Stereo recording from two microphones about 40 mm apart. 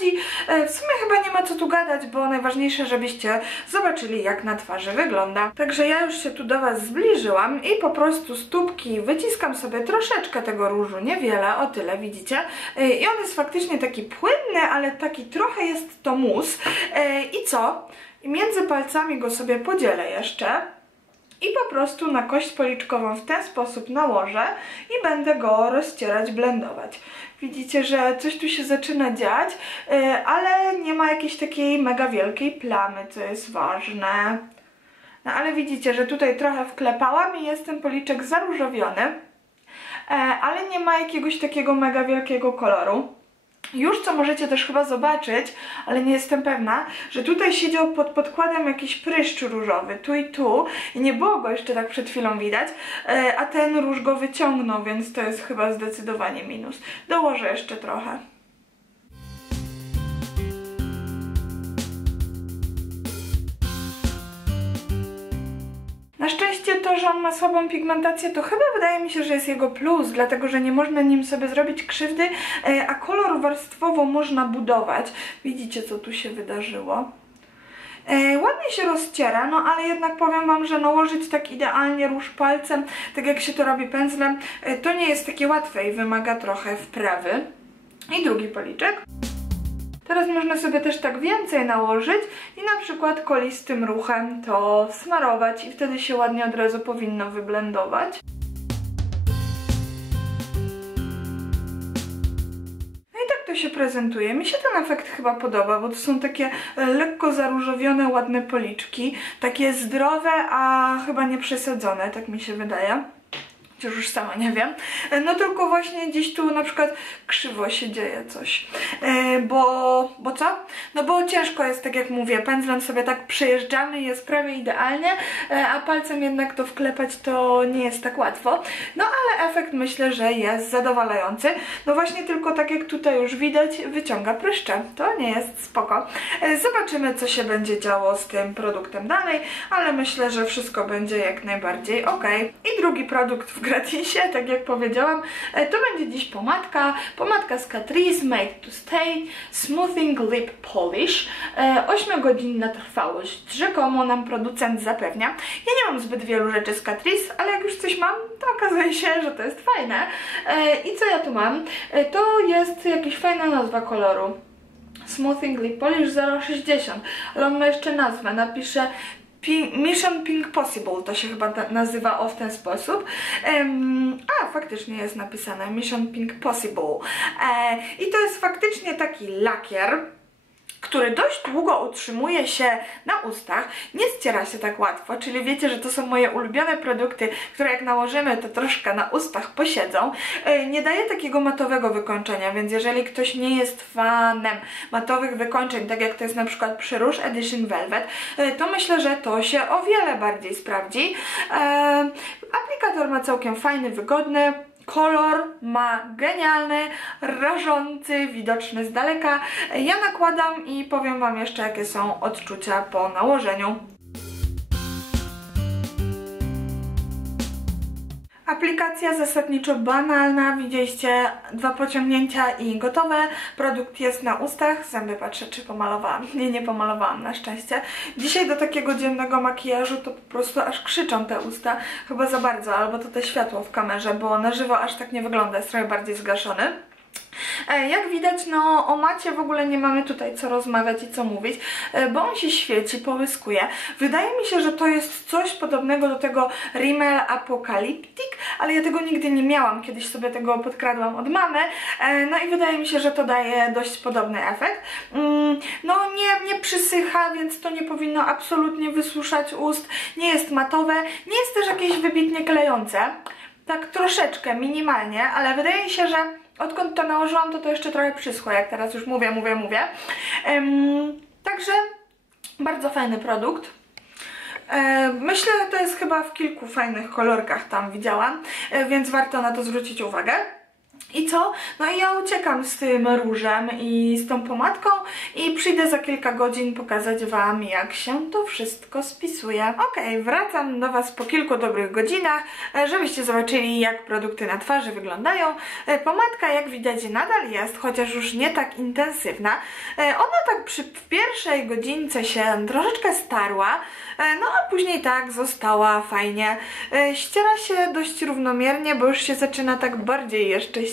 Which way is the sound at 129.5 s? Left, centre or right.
Centre.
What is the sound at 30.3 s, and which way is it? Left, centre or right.
Speech, right.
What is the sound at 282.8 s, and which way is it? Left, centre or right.
A woman's voice, centre.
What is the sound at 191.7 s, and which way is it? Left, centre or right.
Speech, centre.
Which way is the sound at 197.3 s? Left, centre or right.
Centre.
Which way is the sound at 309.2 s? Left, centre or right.
Right.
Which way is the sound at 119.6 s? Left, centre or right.
Right.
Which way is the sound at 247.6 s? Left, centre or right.
Centre.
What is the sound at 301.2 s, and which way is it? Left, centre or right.
A woman's voice, centre.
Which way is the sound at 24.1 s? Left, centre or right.
Centre.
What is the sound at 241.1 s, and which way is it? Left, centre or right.
Speech, right.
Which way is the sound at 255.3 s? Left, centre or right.
Right.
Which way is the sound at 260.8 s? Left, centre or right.
Centre.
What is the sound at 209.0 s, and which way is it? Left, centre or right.
Speech, right.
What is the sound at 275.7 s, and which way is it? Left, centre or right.
Speech, right.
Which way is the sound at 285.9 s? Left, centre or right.
Right.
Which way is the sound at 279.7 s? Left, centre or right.
Right.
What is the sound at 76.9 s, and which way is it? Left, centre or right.
Speech, centre.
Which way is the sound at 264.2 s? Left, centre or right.
Right.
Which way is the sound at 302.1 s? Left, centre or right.
Centre.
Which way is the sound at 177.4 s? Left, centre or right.
Centre.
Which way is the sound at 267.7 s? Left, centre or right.
Right.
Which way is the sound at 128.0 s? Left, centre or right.
Right.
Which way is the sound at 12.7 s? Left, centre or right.
Centre.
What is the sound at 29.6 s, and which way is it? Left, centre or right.
Speech, centre.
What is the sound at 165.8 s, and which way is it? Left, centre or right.
Speech, right.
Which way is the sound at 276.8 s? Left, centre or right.
Centre.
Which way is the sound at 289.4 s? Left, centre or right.
Right.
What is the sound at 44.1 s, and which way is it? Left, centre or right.
Speech, centre.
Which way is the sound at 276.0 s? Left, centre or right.
Centre.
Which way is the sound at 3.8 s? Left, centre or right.
Right.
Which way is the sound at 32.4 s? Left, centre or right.
Right.